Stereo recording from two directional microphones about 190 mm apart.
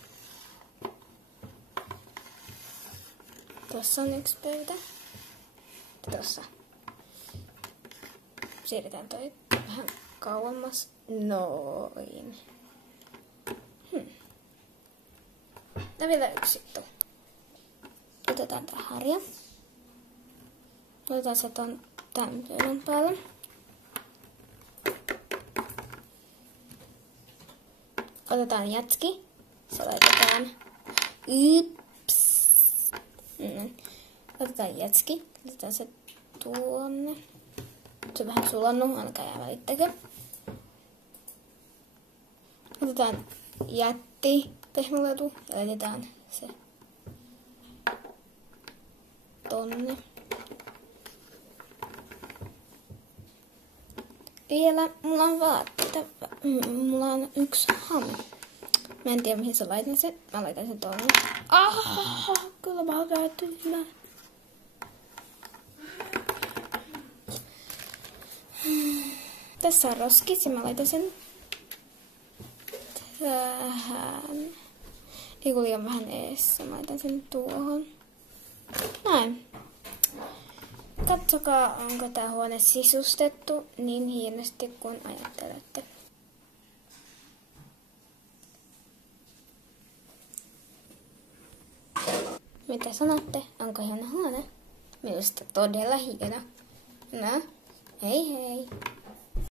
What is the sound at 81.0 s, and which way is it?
Speech, 35° right (ahead or behind).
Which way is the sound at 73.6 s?
30° right (ahead or behind).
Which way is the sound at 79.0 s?
30° right (ahead or behind).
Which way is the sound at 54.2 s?
40° right (ahead or behind).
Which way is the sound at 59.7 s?
35° right (ahead or behind).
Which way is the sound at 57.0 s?
30° right (ahead or behind).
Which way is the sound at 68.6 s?
40° right (ahead or behind).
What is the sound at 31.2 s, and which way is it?
A woman's voice, 35° right (ahead or behind).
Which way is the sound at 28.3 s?
40° right (ahead or behind).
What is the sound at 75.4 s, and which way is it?
A woman's voice, 30° right (ahead or behind).